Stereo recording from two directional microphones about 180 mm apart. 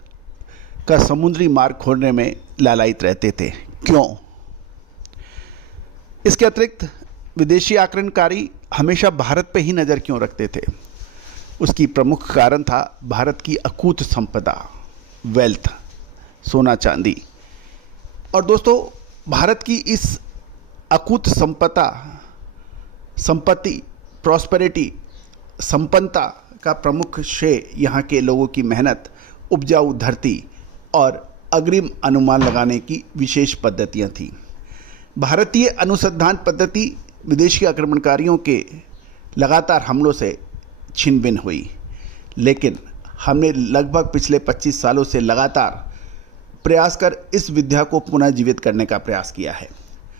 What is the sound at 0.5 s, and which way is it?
Speech, 50° right (ahead or behind).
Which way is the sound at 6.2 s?
60° right (ahead or behind).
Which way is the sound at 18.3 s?
55° right (ahead or behind).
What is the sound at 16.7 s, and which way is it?
Speech, 55° right (ahead or behind).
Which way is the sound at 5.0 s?
60° right (ahead or behind).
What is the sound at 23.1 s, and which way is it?
A man's voice, 45° right (ahead or behind).